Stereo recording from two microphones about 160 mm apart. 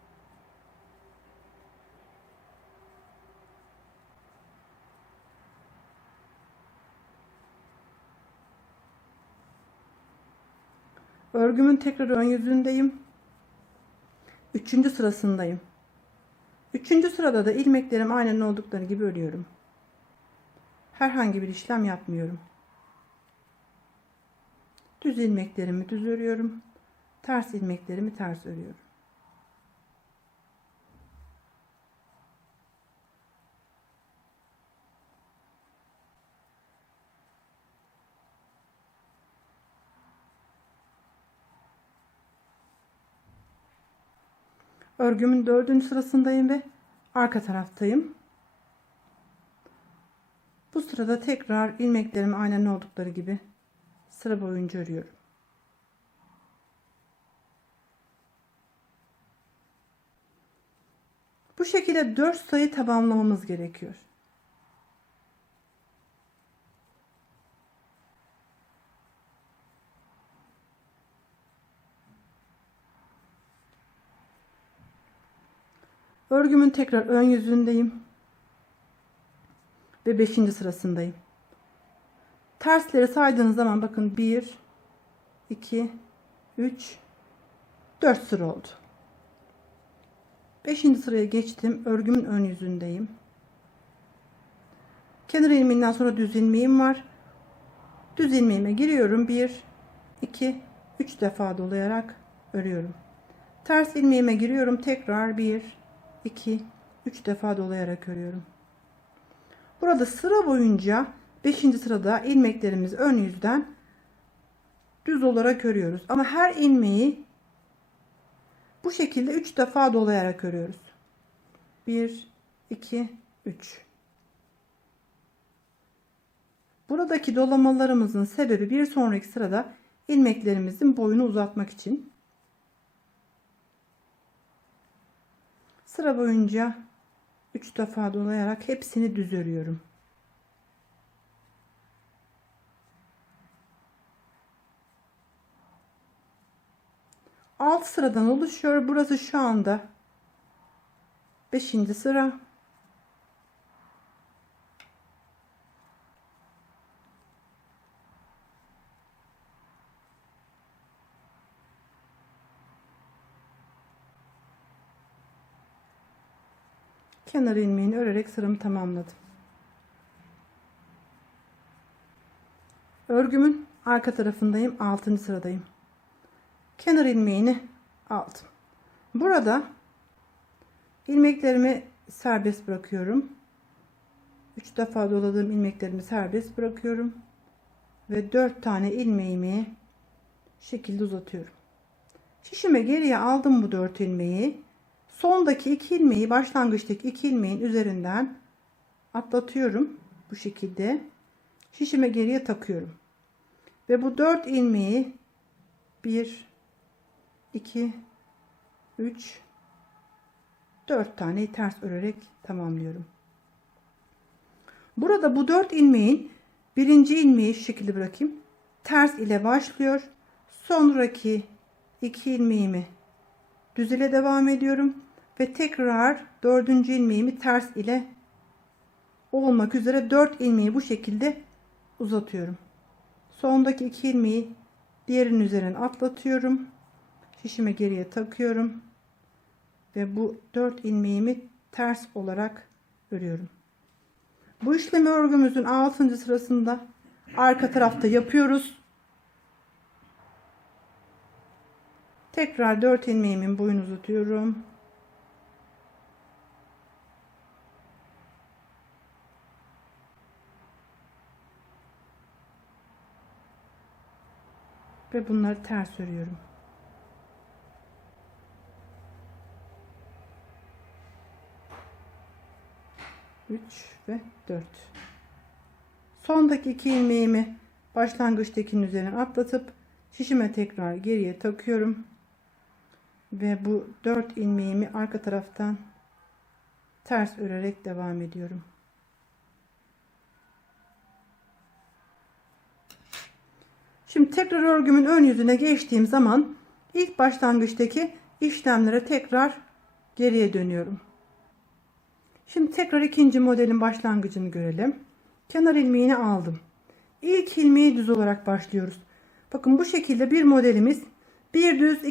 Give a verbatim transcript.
Örgümün tekrar ön yüzündeyim. Üçüncü sırasındayım. Üçüncü sırada da ilmeklerim aynen oldukları gibi örüyorum. Herhangi bir işlem yapmıyorum. Düz ilmeklerimi düz örüyorum. Ters ilmeklerimi ters örüyorum. Örgümün dördüncü sırasındayım ve arka taraftayım. Bu sırada tekrar ilmeklerimi aynen oldukları gibi sıra boyunca örüyorum. Bu şekilde dört sayı tamamlamamız gerekiyor. Örgümün tekrar ön yüzündeyim ve beşinci sırasındayım. Tersleri saydığınız zaman bakın bir, iki, üç, dört sıra oldu. beşinci sıraya geçtim. Örgümün ön yüzündeyim. Kenar ilmeğinden sonra düz ilmeğim var. Düz ilmeğime giriyorum. bir, iki, üç defa dolayarak örüyorum. Ters ilmeğime giriyorum. Tekrar bir, iki, üç defa dolayarak örüyorum. Burada sıra boyunca beşinci sırada ilmeklerimizi ön yüzden düz olarak örüyoruz. Ama her ilmeği bu şekilde üç defa dolayarak örüyoruz. bir, iki, üç. Buradaki dolamalarımızın sebebi bir sonraki sırada ilmeklerimizin boyunu uzatmak için. Sıra boyunca üç defa dolayarak hepsini düz örüyorum. altı sıradan oluşuyor. Burası şu anda beşinci sıra. Kenar ilmeğini örerek sıramı tamamladım. Örgümün arka tarafındayım. altıncı sıradayım. Kenar ilmeğini aldım. Burada ilmeklerimi serbest bırakıyorum. üç defa doladığım ilmeklerimi serbest bırakıyorum ve dört tane ilmeğimi şekilde uzatıyorum. Şişime geriye aldım bu dört ilmeği. Sondaki iki ilmeği başlangıçtaki iki ilmeğin üzerinden atlatıyorum bu şekilde. Şişime geriye takıyorum ve bu dört ilmeği bir iki üç dört tane ters örerek tamamlıyorum. Burada bu dört ilmeğin birinci ilmeği şu şekilde bırakayım. Ters ile başlıyor. Sonraki iki ilmeğimi düz ile devam ediyorum ve tekrar dördüncü ilmeğimi ters ile olmak üzere dört ilmeği bu şekilde uzatıyorum. Sondaki iki ilmeği diğerinin üzerine atlatıyorum. Şişime geriye takıyorum ve bu dört ilmeğimi ters olarak örüyorum. Bu işlemi örgümüzün altıncı sırasında arka tarafta yapıyoruz. Tekrar dört ilmeğimin boyunu uzatıyorum. Ve bunları ters örüyorum. üç ve dört. Sondaki iki ilmeğimi başlangıçtakinin üzerine atlatıp şişime tekrar geriye takıyorum ve bu dört ilmeğimi arka taraftan ters örerek devam ediyorum. Şimdi tekrar örgümün ön yüzüne geçtiğim zaman ilk başlangıçtaki işlemlere tekrar geriye dönüyorum. Şimdi tekrar ikinci modelin başlangıcını görelim. Kenar ilmeğini aldım. İlk ilmeği düz olarak başlıyoruz. Bakın bu şekilde bir modelimiz bir düz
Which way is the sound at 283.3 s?
20° left (ahead or behind).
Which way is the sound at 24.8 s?
20° left (ahead or behind).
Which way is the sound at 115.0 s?
20° left (ahead or behind).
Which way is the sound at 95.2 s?
20° left (ahead or behind).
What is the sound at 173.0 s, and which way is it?
Speech, 20° left (ahead or behind).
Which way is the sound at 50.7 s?
20° left (ahead or behind).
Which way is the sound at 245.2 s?
25° left (ahead or behind).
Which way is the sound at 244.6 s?
25° left (ahead or behind).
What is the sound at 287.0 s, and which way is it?
Speech, 20° left (ahead or behind).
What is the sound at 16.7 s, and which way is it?
A woman's voice, 20° left (ahead or behind).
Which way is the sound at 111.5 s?
20° left (ahead or behind).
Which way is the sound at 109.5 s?
20° left (ahead or behind).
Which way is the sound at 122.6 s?
20° left (ahead or behind).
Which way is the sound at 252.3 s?
20° left (ahead or behind).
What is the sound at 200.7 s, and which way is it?
A woman's voice, 20° left (ahead or behind).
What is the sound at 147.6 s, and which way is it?
Speech, 20° left (ahead or behind).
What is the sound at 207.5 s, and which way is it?
A woman's voice, 20° left (ahead or behind).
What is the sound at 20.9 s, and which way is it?
A woman's voice, 20° left (ahead or behind).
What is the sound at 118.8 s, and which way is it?
A man's voice, 20° left (ahead or behind).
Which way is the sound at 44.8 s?
15° left (ahead or behind).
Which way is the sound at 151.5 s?
20° left (ahead or behind).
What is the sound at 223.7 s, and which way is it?
Speech, 20° left (ahead or behind).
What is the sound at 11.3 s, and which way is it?
A woman's voice, 20° left (ahead or behind).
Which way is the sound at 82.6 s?
20° left (ahead or behind).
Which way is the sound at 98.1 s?
20° left (ahead or behind).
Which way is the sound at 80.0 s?
20° left (ahead or behind).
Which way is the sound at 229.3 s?
20° left (ahead or behind).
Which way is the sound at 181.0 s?
20° left (ahead or behind).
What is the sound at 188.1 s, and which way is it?
Speech, 20° left (ahead or behind).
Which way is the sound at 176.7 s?
20° left (ahead or behind).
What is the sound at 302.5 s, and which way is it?
A woman's voice, 15° left (ahead or behind).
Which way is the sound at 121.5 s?
20° left (ahead or behind).